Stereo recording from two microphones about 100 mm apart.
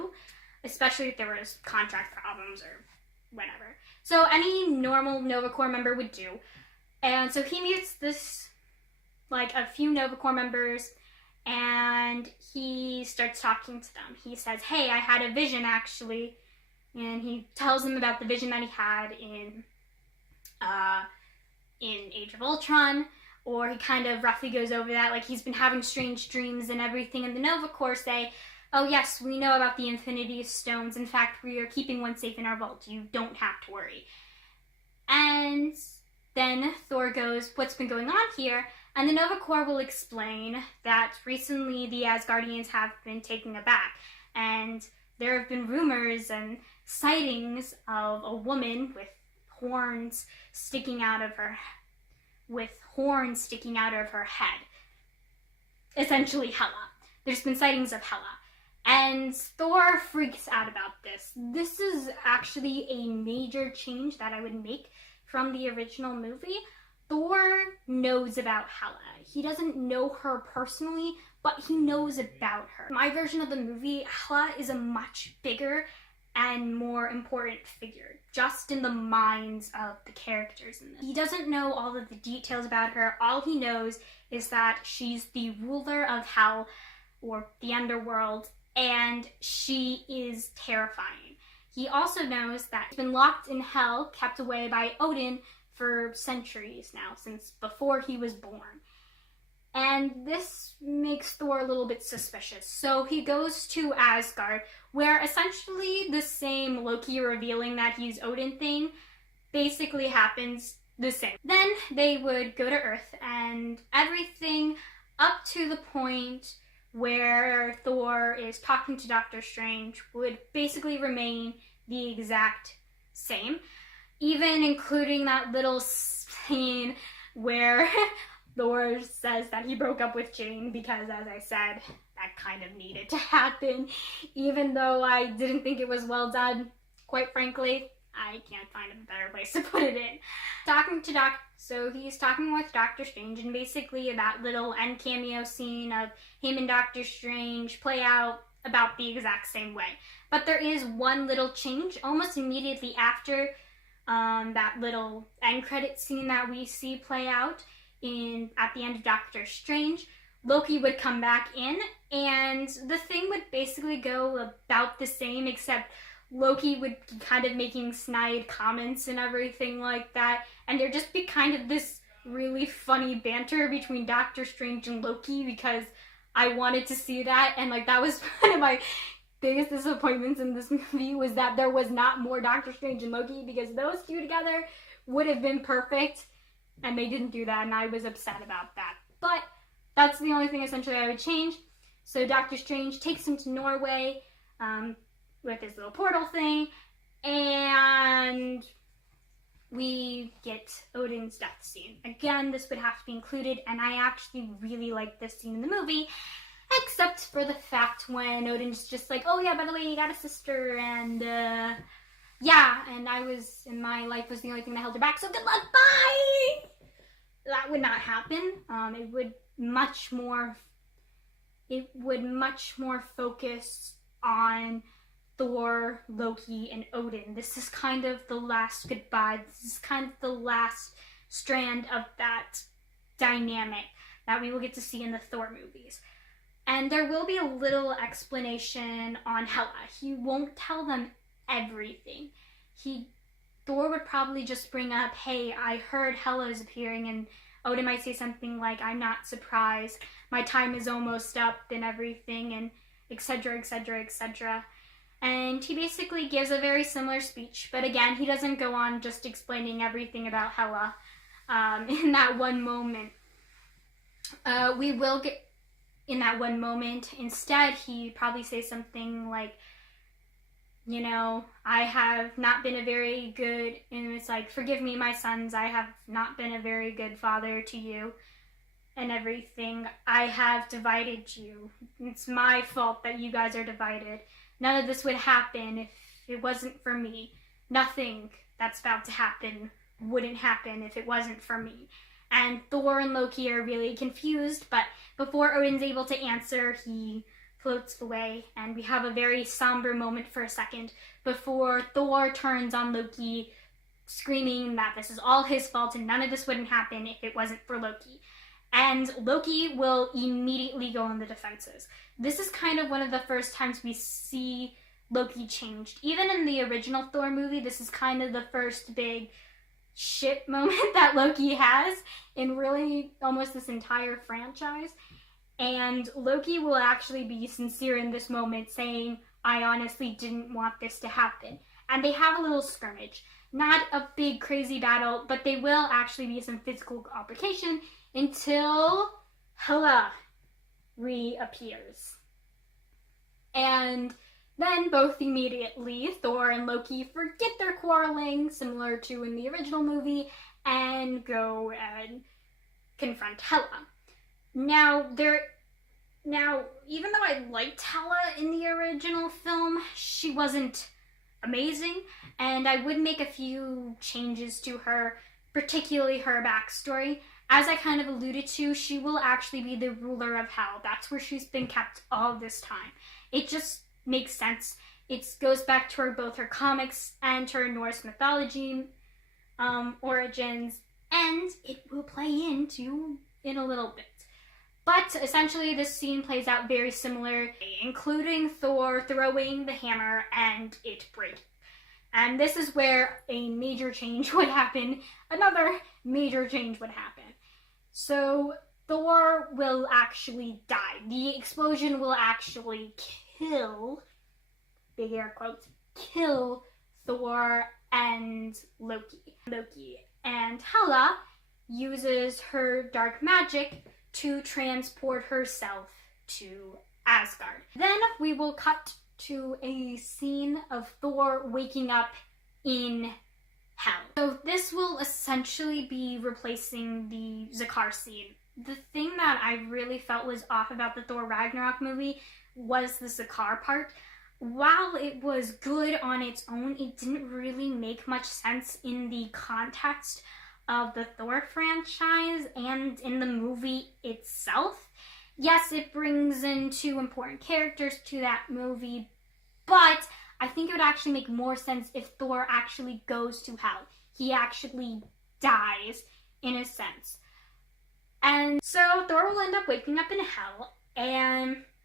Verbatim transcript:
especially if there was contract problems or whatever. So any normal Nova Corps member would do. And so he meets this, like, a few Nova Corps members, and he starts talking to them. He says, hey, I had a vision, actually. And he tells them about the vision that he had in, uh, in Age of Ultron, or he kind of roughly goes over that, like he's been having strange dreams and everything, and the Nova Corps say, oh yes, we know about the Infinity Stones. In fact, we are keeping one safe in our vault. You don't have to worry. And then Thor goes, what's been going on here? And the Nova Corps will explain that recently the Asgardians have been taking a bath, and there have been rumors and sightings of a woman with horns sticking out of her with horns sticking out of her head. Essentially Hela. There's been sightings of Hela. And Thor freaks out about this. This is actually a major change that I would make from the original movie. Thor knows about Hela. He doesn't know her personally, but he knows about her. My version of the movie, Hela is a much bigger and more important figure, just in the minds of the characters in this. He doesn't know all of the details about her. All he knows is that she's the ruler of Hell, or the underworld, and she is terrifying. He also knows that she's been locked in Hell, kept away by Odin for centuries now, since before he was born. And this makes Thor a little bit suspicious. So he goes to Asgard, where essentially the same Loki revealing that he's Odin thing basically happens the same. Then they would go to Earth, and everything up to the point where Thor is talking to Doctor Strange would basically remain the exact same. Even including that little scene where Thor says that he broke up with Jane because, as I said, that kind of needed to happen. Even though I didn't think it was well done, quite frankly, I can't find a better place to put it in. Talking to Doc, so he's talking with Doctor Strange, and basically that little end cameo scene of him and Doctor Strange play out about the exact same way. But there is one little change almost immediately after um, that little end credit scene that we see play out. In at the end of Doctor Strange, Loki would come back in, and the thing would basically go about the same, except Loki would be kind of making snide comments and everything like that, and there'd just be kind of this really funny banter between Doctor Strange and Loki, because I wanted to see that, and like that was one of my biggest disappointments in this movie, was that there was not more Doctor Strange and Loki, because those two together would have been perfect. And they didn't do that, and I was upset about that. But that's the only thing essentially I would change. So Doctor Strange takes him to Norway um, with his little portal thing, and we get Odin's death scene. Again, this would have to be included, and I actually really like this scene in the movie, except for the fact when Odin's just like, oh yeah, by the way, you got a sister, and uh, yeah, and I was, and my life was the only thing that held her back, so good luck, bye! That would not happen. Um, it would much more, it would much more focus on Thor, Loki, and Odin. This is kind of the last goodbye. This is kind of the last strand of that dynamic that we will get to see in the Thor movies. And there will be a little explanation on how he won't tell them everything. He, Thor would probably just bring up, hey, I heard Hela is appearing, and Odin might say something like, I'm not surprised, my time is almost up and everything, and et cetera, et cetera, et cetera. And he basically gives a very similar speech, but again, he doesn't go on just explaining everything about Hela um, in that one moment. Uh, we will get in that one moment. Instead, he probably says something like, you know, I have not been a very good, and it's like, forgive me, my sons, I have not been a very good father to you and everything. I have divided you. It's my fault that you guys are divided. None of this would happen if it wasn't for me. Nothing that's about to happen wouldn't happen if it wasn't for me. And Thor and Loki are really confused, but before Odin's able to answer, he floats away, and we have a very somber moment for a second before Thor turns on Loki, screaming that this is all his fault and none of this wouldn't happen if it wasn't for Loki. And Loki will immediately go on the defenses. This is kind of one of the first times we see Loki changed. Even in the original Thor movie, this is kind of the first big shit moment that Loki has in really almost this entire franchise. And Loki will actually be sincere in this moment, saying, I honestly didn't want this to happen. And they have a little skirmish. Not a big crazy battle, but they will actually be some physical altercation until Hela reappears. And then both immediately, Thor and Loki forget their quarreling, similar to in the original movie, and go and confront Hela. Now, there, now, even though I liked Hela in the original film, she wasn't amazing, and I would make a few changes to her, particularly her backstory. As I kind of alluded to, she will actually be the ruler of Hell. That's where she's been kept all this time. It just makes sense. It goes back to her, both her comics and her Norse mythology um, origins, and it will play into in a little bit. But essentially this scene plays out very similar, including Thor throwing the hammer and it breaking. And this is where a major change would happen. Another major change would happen. So Thor will actually die. The explosion will actually kill, big air quotes, kill Thor and Loki. Loki. And Hela uses her dark magic to transport herself to Asgard. Then we will cut to a scene of Thor waking up in Hell. So this will essentially be replacing the Zakar scene. The thing that I really felt was off about the Thor Ragnarok movie was the Zakar part. While it was good on its own, it didn't really make much sense in the context of the Thor franchise and in the movie itself. Yes, it brings in two important characters to that movie, but I think it would actually make more sense if Thor actually goes to Hell. He actually dies, in a sense. And so Thor will end up waking up in Hell, and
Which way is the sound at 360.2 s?
25° left (ahead or behind).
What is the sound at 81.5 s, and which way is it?
A woman's voice, 20° left (ahead or behind).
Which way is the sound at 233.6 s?
20° left (ahead or behind).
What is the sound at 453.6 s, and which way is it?
Speech, 25° left (ahead or behind).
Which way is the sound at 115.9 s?
25° left (ahead or behind).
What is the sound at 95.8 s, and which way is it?
Speech, 35° left (ahead or behind).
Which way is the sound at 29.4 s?
25° left (ahead or behind).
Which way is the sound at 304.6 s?
35° left (ahead or behind).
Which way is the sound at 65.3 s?
20° left (ahead or behind).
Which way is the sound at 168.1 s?
20° left (ahead or behind).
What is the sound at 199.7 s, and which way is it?
Speech, 15° left (ahead or behind).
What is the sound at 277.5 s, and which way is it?
Speech, 45° left (ahead or behind).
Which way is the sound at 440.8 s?
30° left (ahead or behind).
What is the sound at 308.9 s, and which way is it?
A woman's voice, 20° left (ahead or behind).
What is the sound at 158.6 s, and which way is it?
A woman's voice, 20° left (ahead or behind).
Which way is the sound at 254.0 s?
25° left (ahead or behind).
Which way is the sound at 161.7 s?
20° left (ahead or behind).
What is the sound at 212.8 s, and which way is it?
A woman's voice, 25° left (ahead or behind).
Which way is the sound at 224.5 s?
25° left (ahead or behind).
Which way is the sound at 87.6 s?
20° left (ahead or behind).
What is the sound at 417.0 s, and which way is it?
Speech, 30° left (ahead or behind).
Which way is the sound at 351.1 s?
35° left (ahead or behind).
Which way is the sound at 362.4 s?
20° left (ahead or behind).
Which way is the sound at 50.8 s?
30° left (ahead or behind).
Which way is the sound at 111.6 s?
20° left (ahead or behind).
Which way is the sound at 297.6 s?
20° left (ahead or behind).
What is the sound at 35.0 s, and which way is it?
Speech, 20° left (ahead or behind).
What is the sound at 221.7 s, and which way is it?
A woman's voice, 25° left (ahead or behind).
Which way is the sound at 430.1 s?
20° left (ahead or behind).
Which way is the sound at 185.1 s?
30° left (ahead or behind).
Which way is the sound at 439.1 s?
20° left (ahead or behind).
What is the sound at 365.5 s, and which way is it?
A woman's voice, 25° left (ahead or behind).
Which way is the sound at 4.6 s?
25° left (ahead or behind).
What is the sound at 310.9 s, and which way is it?
A woman's voice, 35° left (ahead or behind).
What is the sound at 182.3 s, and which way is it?
Speech, 35° left (ahead or behind).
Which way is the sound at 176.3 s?
20° left (ahead or behind).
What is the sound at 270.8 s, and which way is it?
A woman's voice, 20° left (ahead or behind).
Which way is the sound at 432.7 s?
20° left (ahead or behind).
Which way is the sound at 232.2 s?
30° left (ahead or behind).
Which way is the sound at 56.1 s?
20° left (ahead or behind).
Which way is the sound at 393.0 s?
20° left (ahead or behind).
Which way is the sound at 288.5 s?
25° left (ahead or behind).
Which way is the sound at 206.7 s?
30° left (ahead or behind).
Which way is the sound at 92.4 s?
25° left (ahead or behind).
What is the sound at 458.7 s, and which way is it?
Speech, 25° left (ahead or behind).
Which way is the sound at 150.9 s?
20° left (ahead or behind).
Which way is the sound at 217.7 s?
25° left (ahead or behind).